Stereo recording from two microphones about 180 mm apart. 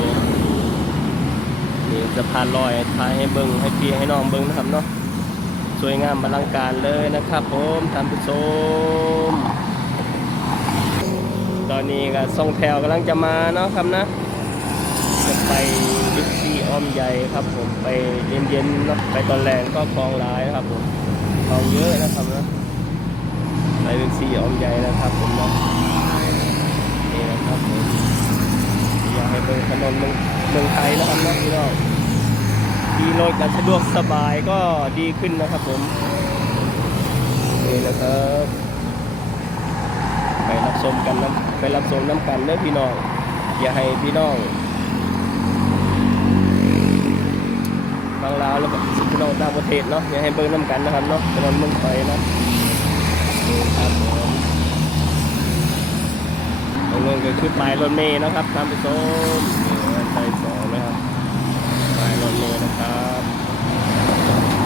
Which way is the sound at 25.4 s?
30° right (ahead or behind).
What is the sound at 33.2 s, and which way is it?
Speech, 5° left (ahead or behind).